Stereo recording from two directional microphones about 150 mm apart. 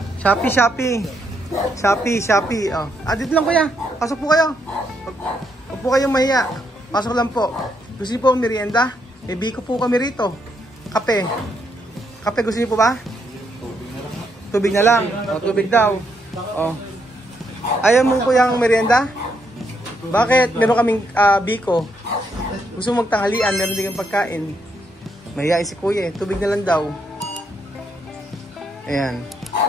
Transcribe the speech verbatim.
Shopee, Shopee. Shopee, Shopee. Oh. Ah, dito lang kuya. Pasok po kayo. Huwag po kayong mahiya. Pasok lang po. Gusto niyo po merienda? May biko po kami rito. Kape. Kape gusto niyo po ba? Tubig na lang. O, tubig daw. O. Ayaw mo kuyang merienda? Bakit? Meron kaming uh, biko. Gusto mo magtanghalian, meron din kang pagkain. Mahihain si kuya eh. Tubig na lang daw. Ayan.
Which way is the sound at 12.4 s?
20° left (ahead or behind).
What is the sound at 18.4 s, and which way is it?
A man's voice, 5° left (ahead or behind).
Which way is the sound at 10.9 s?
25° left (ahead or behind).